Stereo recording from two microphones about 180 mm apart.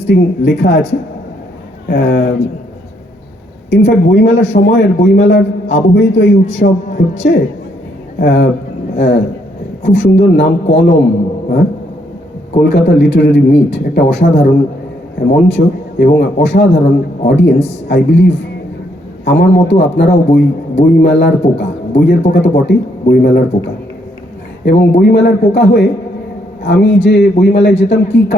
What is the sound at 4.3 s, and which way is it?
A man's voice, 40° left (ahead or behind).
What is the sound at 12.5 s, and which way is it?
A man's voice, 75° left (ahead or behind).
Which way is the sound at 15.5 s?
75° left (ahead or behind).